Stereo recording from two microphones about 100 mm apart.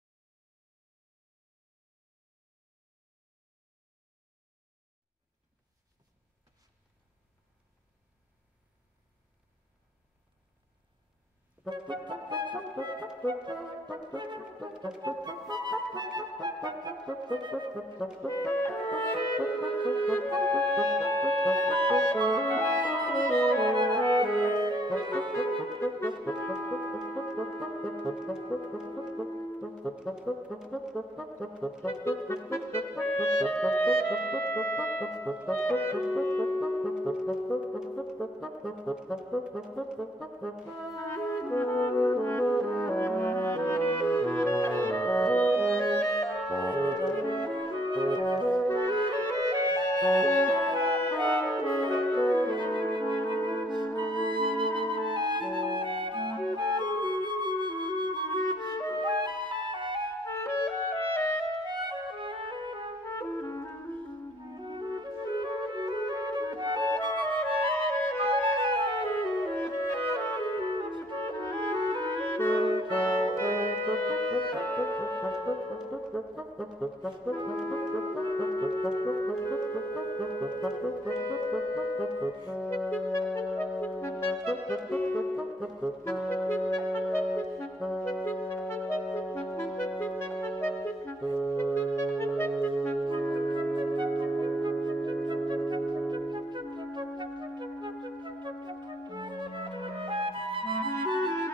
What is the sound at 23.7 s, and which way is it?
Music, 50° right (ahead or behind).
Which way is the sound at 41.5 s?
20° left (ahead or behind).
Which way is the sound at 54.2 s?
55° right (ahead or behind).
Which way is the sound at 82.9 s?
25° left (ahead or behind).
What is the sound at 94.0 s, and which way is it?
Flute, 50° right (ahead or behind).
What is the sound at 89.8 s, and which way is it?
Music, 25° left (ahead or behind).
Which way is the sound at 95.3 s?
50° right (ahead or behind).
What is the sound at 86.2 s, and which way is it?
Clarinet, 25° left (ahead or behind).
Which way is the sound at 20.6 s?
45° right (ahead or behind).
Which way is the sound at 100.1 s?
60° right (ahead or behind).